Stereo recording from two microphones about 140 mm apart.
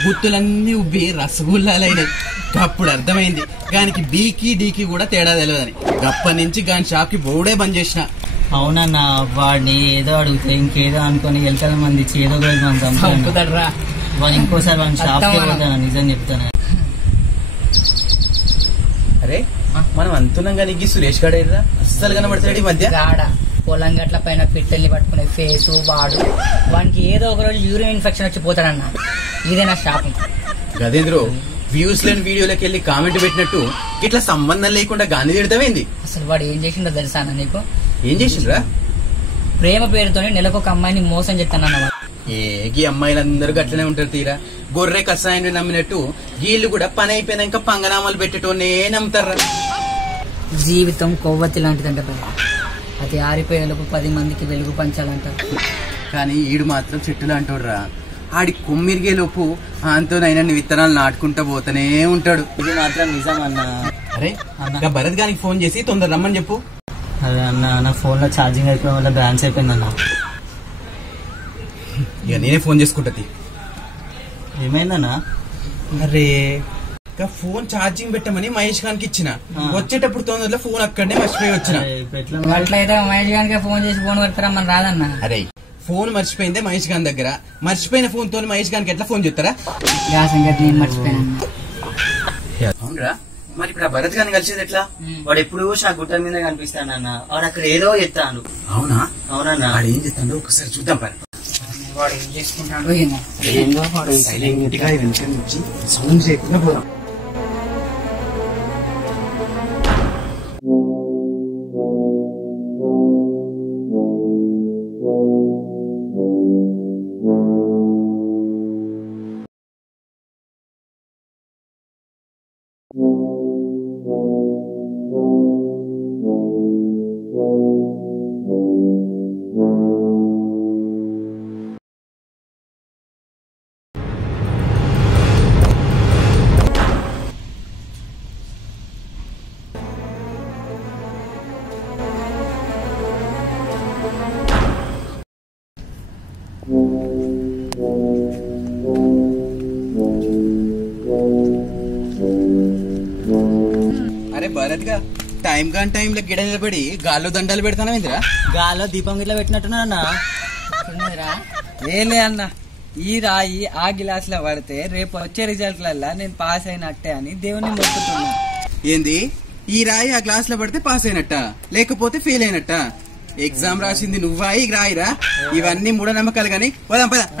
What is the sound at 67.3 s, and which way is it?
Speech, 25° right (ahead or behind).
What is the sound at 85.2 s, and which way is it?
Speech, centre (ahead or behind).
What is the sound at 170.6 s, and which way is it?
Speech, 10° left (ahead or behind).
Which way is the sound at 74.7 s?
20° right (ahead or behind).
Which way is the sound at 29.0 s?
Centre (ahead or behind).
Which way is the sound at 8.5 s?
35° right (ahead or behind).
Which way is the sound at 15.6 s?
30° right (ahead or behind).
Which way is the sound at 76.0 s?
5° right (ahead or behind).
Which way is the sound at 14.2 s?
35° right (ahead or behind).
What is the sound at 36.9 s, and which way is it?
A woman's voice, 20° left (ahead or behind).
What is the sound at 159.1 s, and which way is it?
Speech, 30° right (ahead or behind).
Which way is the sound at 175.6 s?
10° right (ahead or behind).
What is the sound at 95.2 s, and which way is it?
A man's voice, 15° right (ahead or behind).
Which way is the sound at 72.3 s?
Centre (ahead or behind).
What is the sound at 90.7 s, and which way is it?
Speech, 15° left (ahead or behind).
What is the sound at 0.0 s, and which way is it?
Music, centre (ahead or behind).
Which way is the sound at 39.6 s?
20° left (ahead or behind).